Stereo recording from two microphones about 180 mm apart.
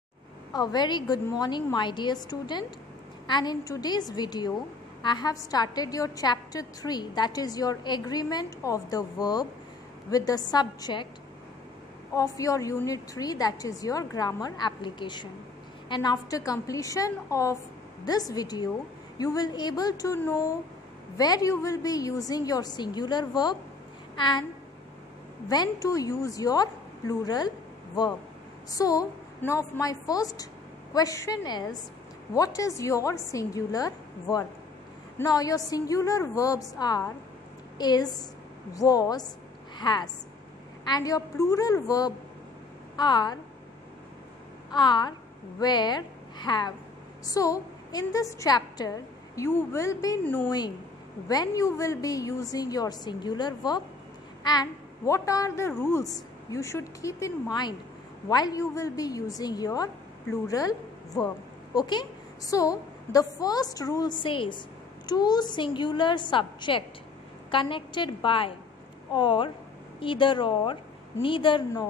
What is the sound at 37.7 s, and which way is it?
A woman's voice, 20° left (ahead or behind).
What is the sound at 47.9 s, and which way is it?
A woman's voice, 20° left (ahead or behind).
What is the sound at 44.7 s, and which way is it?
A woman's voice, 25° left (ahead or behind).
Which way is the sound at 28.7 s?
20° left (ahead or behind).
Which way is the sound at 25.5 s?
20° left (ahead or behind).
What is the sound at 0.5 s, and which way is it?
A woman's voice, 25° left (ahead or behind).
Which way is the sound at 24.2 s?
25° left (ahead or behind).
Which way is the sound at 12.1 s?
20° left (ahead or behind).